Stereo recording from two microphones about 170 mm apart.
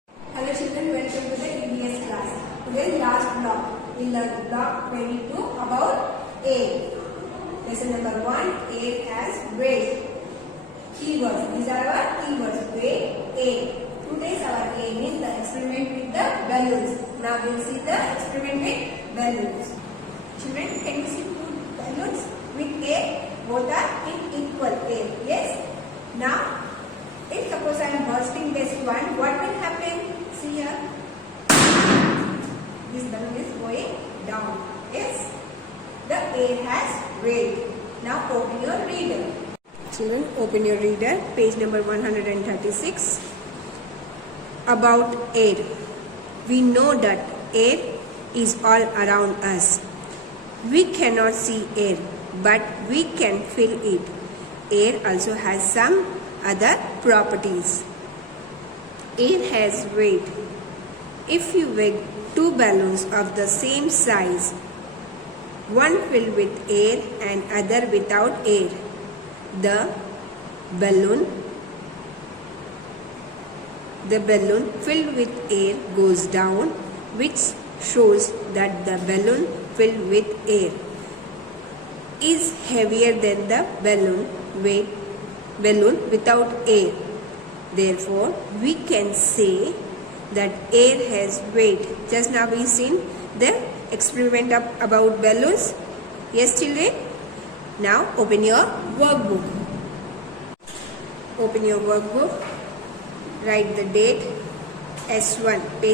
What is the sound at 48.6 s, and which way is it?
A woman's voice, 75° right (ahead or behind).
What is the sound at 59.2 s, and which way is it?
A woman's voice, 75° right (ahead or behind).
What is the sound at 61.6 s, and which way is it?
A woman's voice, 75° right (ahead or behind).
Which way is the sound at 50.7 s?
75° right (ahead or behind).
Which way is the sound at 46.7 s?
75° right (ahead or behind).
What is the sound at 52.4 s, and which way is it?
A woman's voice, 75° right (ahead or behind).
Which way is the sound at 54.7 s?
75° right (ahead or behind).